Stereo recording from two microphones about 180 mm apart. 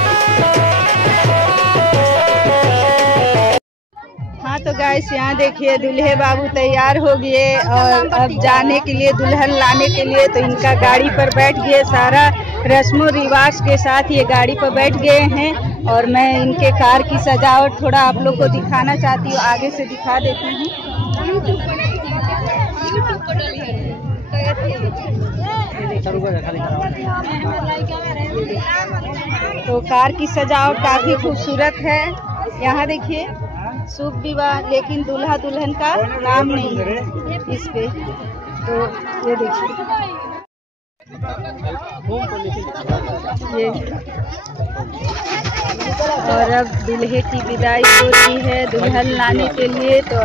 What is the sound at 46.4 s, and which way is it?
A woman's voice, 5° right (ahead or behind).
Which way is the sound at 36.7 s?
40° right (ahead or behind).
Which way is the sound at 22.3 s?
30° right (ahead or behind).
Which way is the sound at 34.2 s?
Centre (ahead or behind).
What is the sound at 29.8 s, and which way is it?
Speech, 5° right (ahead or behind).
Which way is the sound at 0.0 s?
35° right (ahead or behind).